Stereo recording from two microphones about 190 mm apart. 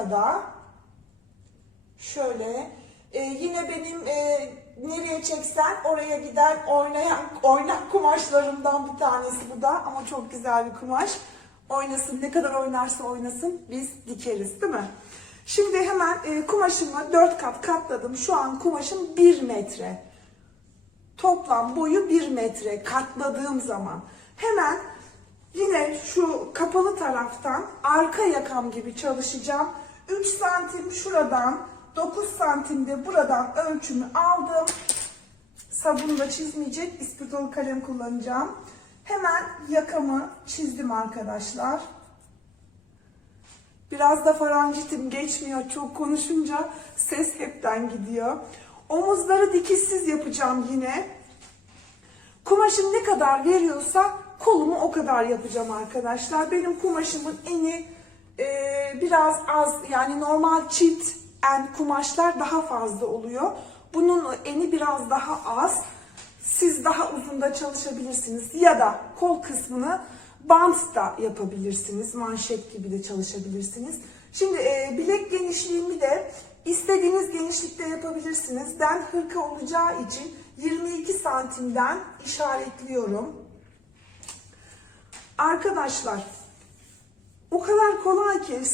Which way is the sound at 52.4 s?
10° left (ahead or behind).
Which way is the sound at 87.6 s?
5° right (ahead or behind).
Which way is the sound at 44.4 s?
15° right (ahead or behind).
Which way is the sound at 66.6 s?
10° left (ahead or behind).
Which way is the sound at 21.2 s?
Centre (ahead or behind).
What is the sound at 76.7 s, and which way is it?
A woman's voice, 10° left (ahead or behind).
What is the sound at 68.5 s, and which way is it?
A woman's voice, 10° left (ahead or behind).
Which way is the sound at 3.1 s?
25° right (ahead or behind).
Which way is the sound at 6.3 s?
25° right (ahead or behind).